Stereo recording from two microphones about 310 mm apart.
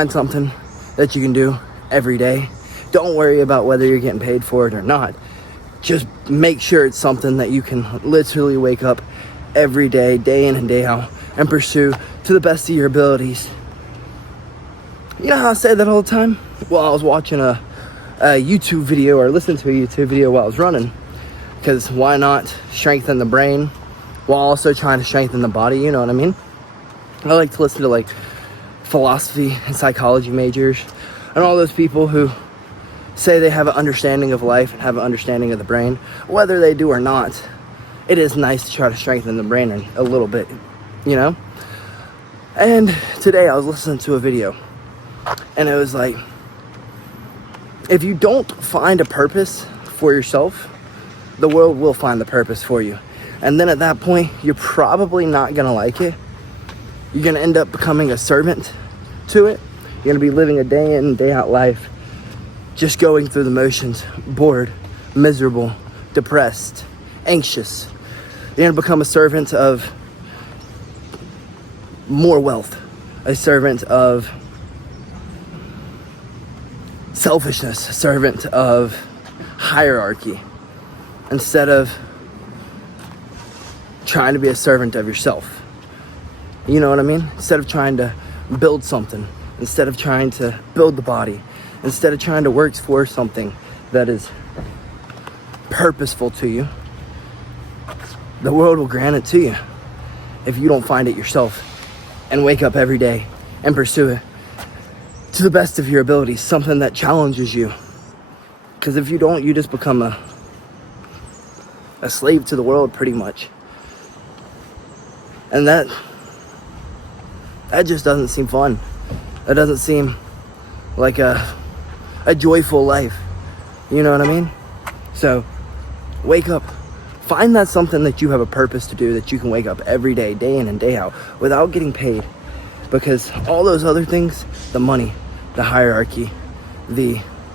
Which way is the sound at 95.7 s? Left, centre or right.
Centre.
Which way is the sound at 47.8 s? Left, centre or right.
Centre.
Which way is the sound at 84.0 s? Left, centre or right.
Centre.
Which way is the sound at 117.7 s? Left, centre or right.
Centre.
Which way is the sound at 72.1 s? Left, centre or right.
Centre.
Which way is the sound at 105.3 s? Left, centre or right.
Centre.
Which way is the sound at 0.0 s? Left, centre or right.
Centre.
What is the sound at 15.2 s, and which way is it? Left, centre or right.
Speech, centre.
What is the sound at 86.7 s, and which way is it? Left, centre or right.
Speech, centre.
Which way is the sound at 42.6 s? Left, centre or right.
Centre.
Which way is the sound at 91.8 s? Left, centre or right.
Centre.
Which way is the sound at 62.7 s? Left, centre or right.
Centre.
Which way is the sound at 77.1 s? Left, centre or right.
Centre.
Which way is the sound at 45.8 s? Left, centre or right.
Centre.